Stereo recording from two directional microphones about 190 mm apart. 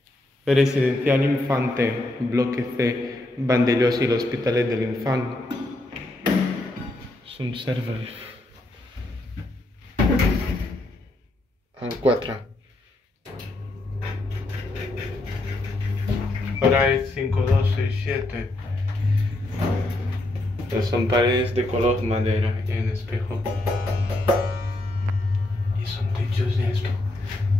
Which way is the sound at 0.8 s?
10° right (ahead or behind).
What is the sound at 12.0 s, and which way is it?
A man's voice, 30° right (ahead or behind).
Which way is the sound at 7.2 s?
25° right (ahead or behind).